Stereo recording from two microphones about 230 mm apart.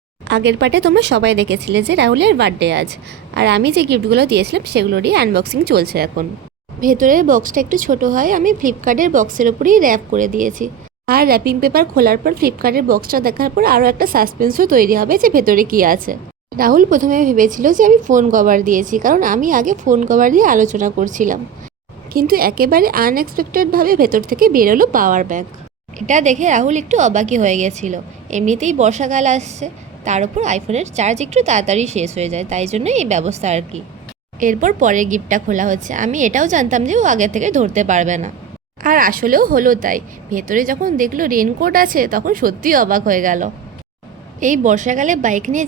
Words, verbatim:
আগের পার্টে তোমরা সবাই দেখেছিলে যে রাহুলের বার্থডে আজ, আর আমি যে গিফটগুলো দিয়েছিলাম সেগুলোরই আনবক্সিং চলছে এখন। ভেতরের বক্সটা একটু ছোট হয়, আমি ফ্লিপকার্টের বক্সের উপরেই র্যাপ করে দিয়েছি। আর র্যাপিং পেপার খোলার পর ফ্লিপকার্টের বক্সটা দেখার পর আরও একটা সাসপেন্সও তৈরি হবে যে ভেতরে কী আছে। রাহুল প্রথমে ভেবেছিল যে আমি ফোন কভার দিয়েছি, কারণ আমি আগে ফোন কভার দিয়ে আলোচনা করছিলাম, কিন্তু একেবারে আনএক্সপেক্টেডভাবে ভেতর থেকে বেরোলো পাওয়ার ব্যাংক। এটা দেখে রাহুল একটু অবাকই হয়ে গেছিলো। এমনিতেই বর্ষাকাল আসছে, তার উপর আইফোনের চার্জ একটু তাড়াতাড়ি শেষ হয়ে যায়, তাই জন্য এই ব্যবস্থা আর কি। এরপর পরের গিফটটা খোলা হচ্ছে। আমি এটাও জানতাম যে ও আগে থেকে ধরতে পারবে না, আর আসলেও হলো তাই। ভেতরে যখন দেখলো রেনকোট আছে তখন সত্যিই অবাক হয়ে গেল। এই বর্ষাকালে বাইক নিয়ে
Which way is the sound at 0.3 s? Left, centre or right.
Right.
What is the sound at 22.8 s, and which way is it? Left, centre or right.
A woman's voice, right.